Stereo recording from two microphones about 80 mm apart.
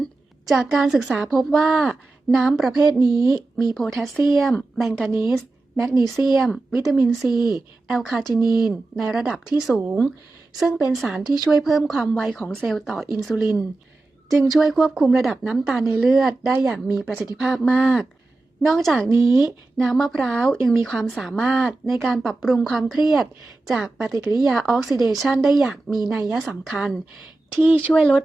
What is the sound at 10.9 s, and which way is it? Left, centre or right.
Speech, centre.